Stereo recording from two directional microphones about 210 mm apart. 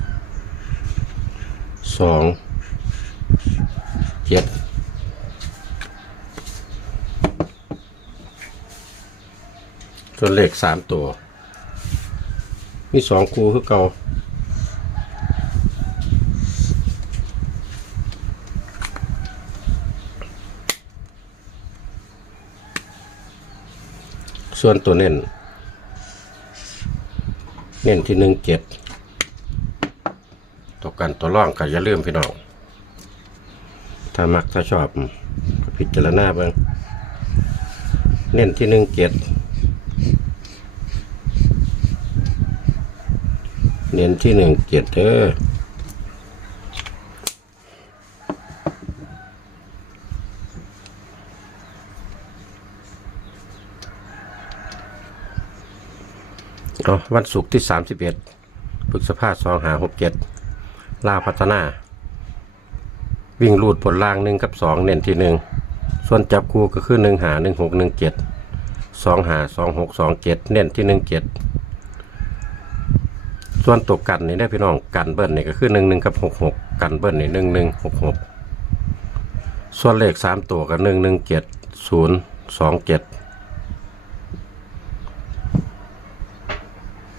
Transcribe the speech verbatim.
สองเจ็ดส่วนเลขสามตัวมีสองคู่คือเก่าส่วนตัวเน้นเน้นที่หนึ่งเจ็ดตัวกันตัวร่องก็อย่าลืมพี่น้องถ้ามักถ้าชอบก็พิจารณาเบิ่งเน้นที่หนึ่งเจ็ดเน้นที่หนึ่งเจ็ดเด้อเอาวันศุกร์ที่สามสิบเอ็ดพฤษภาคมสองห้าหกเจ็ดลาวพัฒนาวิ่งลูดผลล่างหนึ่งกับสองเน้นที่หนึ่งส่วนจับคู่ก็คือหนึ่งหาหนึ่งหกหนึ่งเจ็ดสองหาสองหกสองเจ็ดเน้นที่หนึ่งเจ็ดส่วนตกกันนี่ได้พี่น้องกันเบิ้ลนี่ก็คือหนึ่งหนึ่งกับหกหกกันเบิ้ลนี่หนึ่งหนึ่งหกหกส่วนเลขสามตัวกับหนึ่งหนึ่งเจ็ดศูนย์สองเจ็ด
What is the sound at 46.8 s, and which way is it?
Scissors, 5° right (ahead or behind).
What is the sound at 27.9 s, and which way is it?
Speech, 35° left (ahead or behind).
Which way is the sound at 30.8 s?
5° right (ahead or behind).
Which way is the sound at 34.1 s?
35° left (ahead or behind).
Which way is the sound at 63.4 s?
10° right (ahead or behind).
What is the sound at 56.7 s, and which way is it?
Speech, 10° right (ahead or behind).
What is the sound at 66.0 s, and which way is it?
Speech, 10° right (ahead or behind).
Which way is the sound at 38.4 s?
35° left (ahead or behind).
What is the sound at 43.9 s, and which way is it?
Speech, 35° left (ahead or behind).